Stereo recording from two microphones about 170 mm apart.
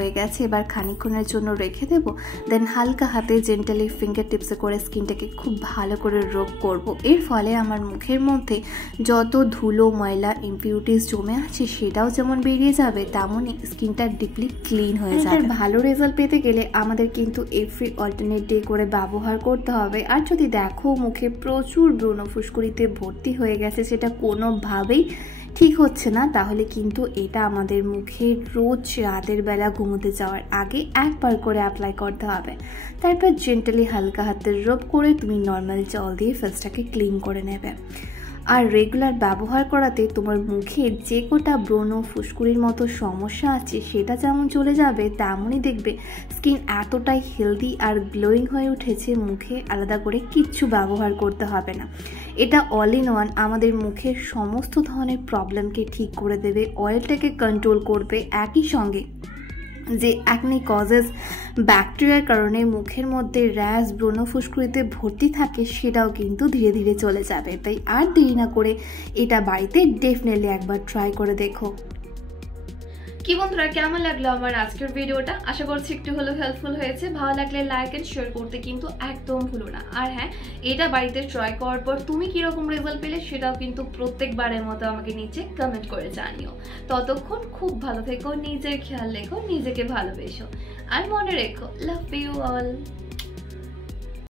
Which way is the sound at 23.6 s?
15° left (ahead or behind).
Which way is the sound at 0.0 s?
20° left (ahead or behind).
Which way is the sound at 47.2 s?
15° left (ahead or behind).